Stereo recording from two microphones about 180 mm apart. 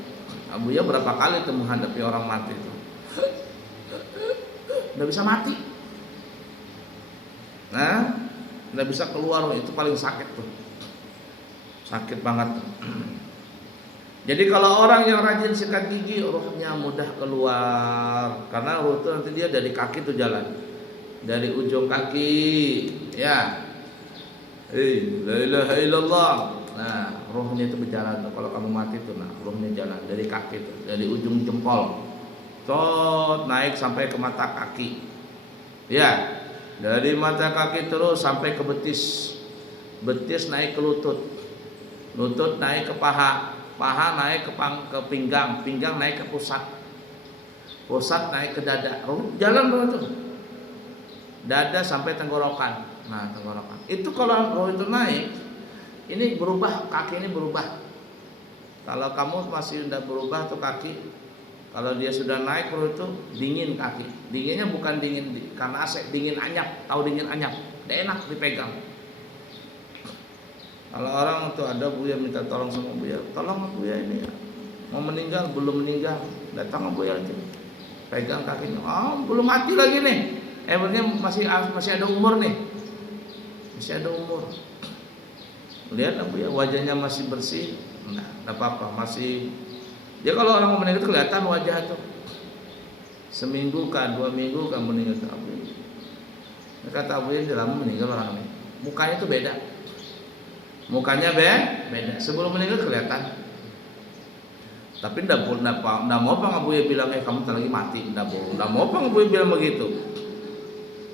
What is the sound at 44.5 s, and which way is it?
A man's voice, 15° right (ahead or behind).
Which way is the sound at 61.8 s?
15° right (ahead or behind).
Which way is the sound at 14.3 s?
15° right (ahead or behind).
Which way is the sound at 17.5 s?
15° right (ahead or behind).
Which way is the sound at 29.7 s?
15° right (ahead or behind).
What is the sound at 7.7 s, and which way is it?
A man's voice, 15° right (ahead or behind).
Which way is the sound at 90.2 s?
15° right (ahead or behind).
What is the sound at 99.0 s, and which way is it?
A man's voice, 20° right (ahead or behind).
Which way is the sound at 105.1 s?
15° right (ahead or behind).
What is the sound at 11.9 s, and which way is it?
A man's voice, 10° right (ahead or behind).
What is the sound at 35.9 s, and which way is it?
A man's voice, 15° right (ahead or behind).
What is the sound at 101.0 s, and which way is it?
A man's voice, 20° right (ahead or behind).